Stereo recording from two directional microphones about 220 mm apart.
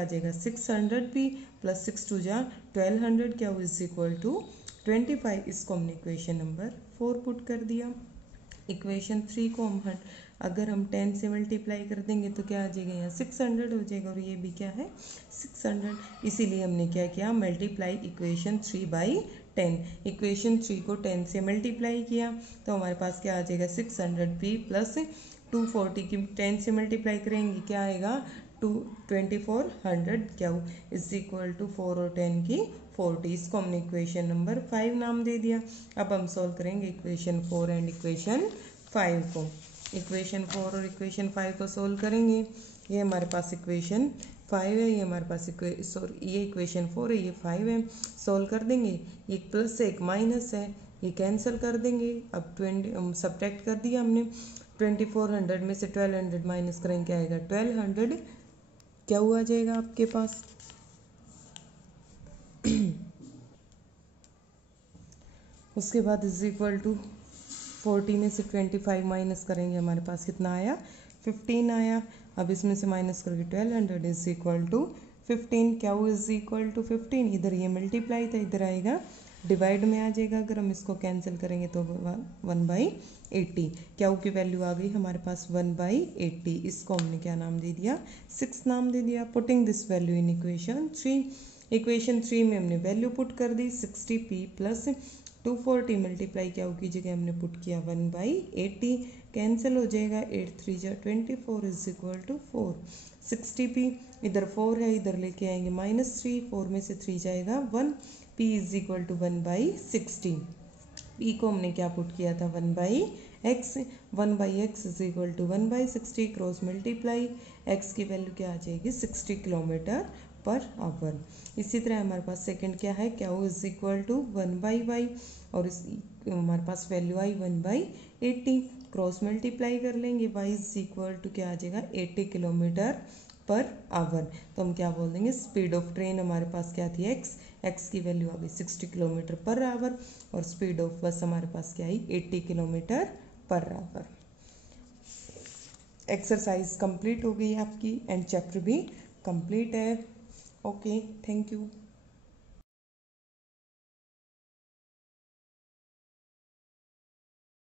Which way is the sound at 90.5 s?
50° right (ahead or behind).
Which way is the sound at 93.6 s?
50° right (ahead or behind).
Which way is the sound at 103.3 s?
50° right (ahead or behind).